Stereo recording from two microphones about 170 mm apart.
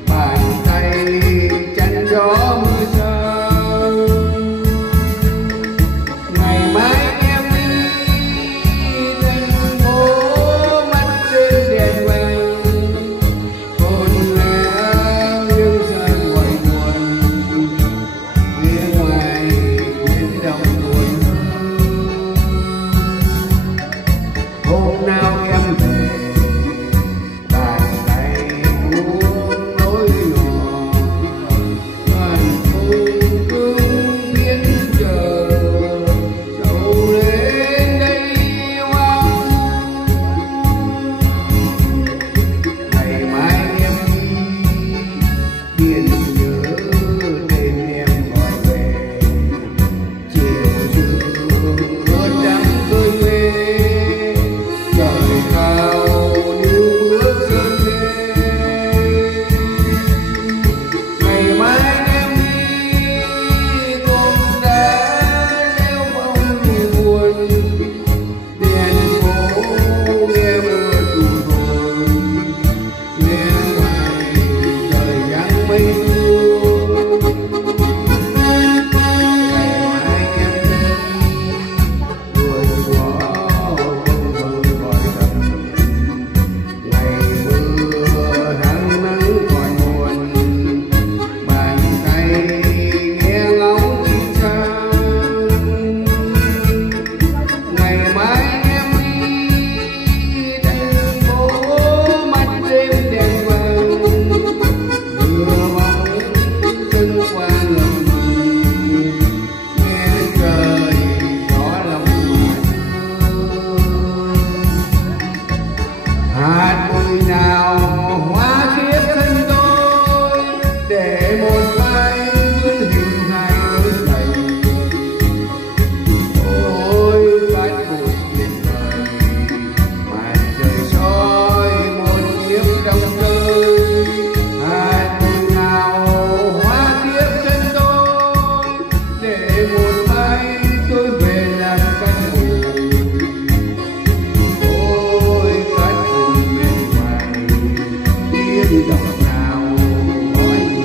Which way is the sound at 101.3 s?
35° right (ahead or behind).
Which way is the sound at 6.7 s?
35° right (ahead or behind).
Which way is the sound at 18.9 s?
35° right (ahead or behind).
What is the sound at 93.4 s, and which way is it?
Music, 35° right (ahead or behind).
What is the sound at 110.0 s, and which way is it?
Music, 20° right (ahead or behind).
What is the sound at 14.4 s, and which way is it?
Music, 35° right (ahead or behind).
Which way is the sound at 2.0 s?
35° right (ahead or behind).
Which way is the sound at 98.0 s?
35° right (ahead or behind).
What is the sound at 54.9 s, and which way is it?
Music, 35° right (ahead or behind).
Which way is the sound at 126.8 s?
35° right (ahead or behind).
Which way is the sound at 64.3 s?
40° right (ahead or behind).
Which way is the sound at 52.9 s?
35° right (ahead or behind).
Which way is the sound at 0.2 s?
35° right (ahead or behind).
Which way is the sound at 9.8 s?
35° right (ahead or behind).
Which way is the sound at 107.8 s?
40° right (ahead or behind).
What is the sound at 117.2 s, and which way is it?
Music, 35° right (ahead or behind).